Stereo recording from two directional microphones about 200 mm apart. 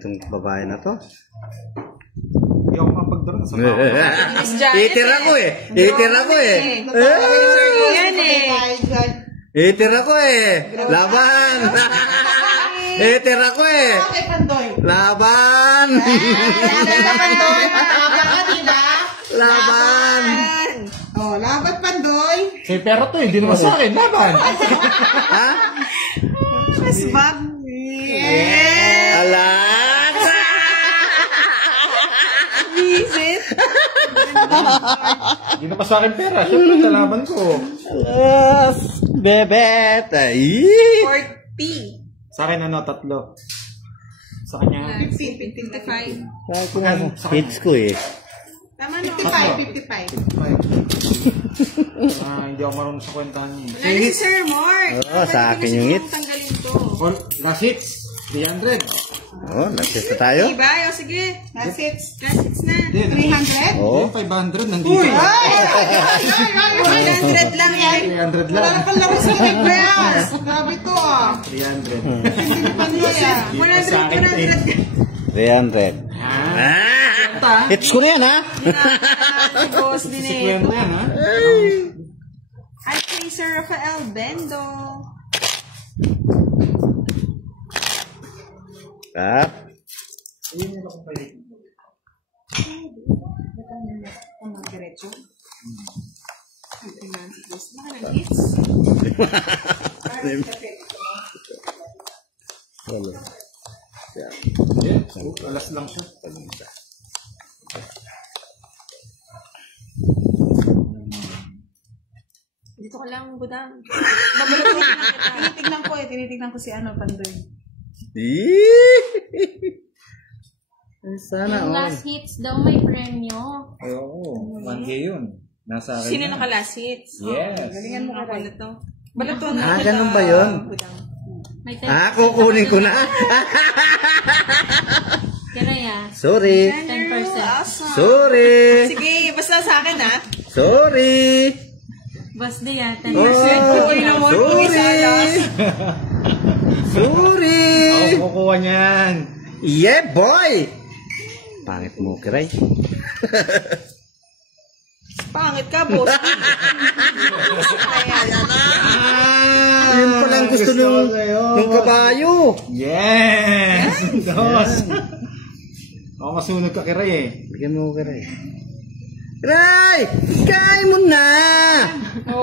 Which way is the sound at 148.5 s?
35° right (ahead or behind).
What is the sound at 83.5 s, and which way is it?
A woman's voice, 45° right (ahead or behind).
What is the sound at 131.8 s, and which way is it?
Speech, 50° left (ahead or behind).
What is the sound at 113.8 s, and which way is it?
Speech, 55° left (ahead or behind).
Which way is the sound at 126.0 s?
50° right (ahead or behind).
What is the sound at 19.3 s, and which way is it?
Speech, 55° left (ahead or behind).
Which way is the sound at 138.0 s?
55° left (ahead or behind).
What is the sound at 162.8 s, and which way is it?
Speech, 35° right (ahead or behind).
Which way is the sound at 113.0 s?
50° right (ahead or behind).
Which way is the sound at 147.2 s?
50° left (ahead or behind).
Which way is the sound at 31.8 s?
30° left (ahead or behind).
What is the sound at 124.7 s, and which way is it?
Speech, 35° right (ahead or behind).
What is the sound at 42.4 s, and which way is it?
Speech, 40° right (ahead or behind).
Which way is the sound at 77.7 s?
35° left (ahead or behind).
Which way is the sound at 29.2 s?
45° left (ahead or behind).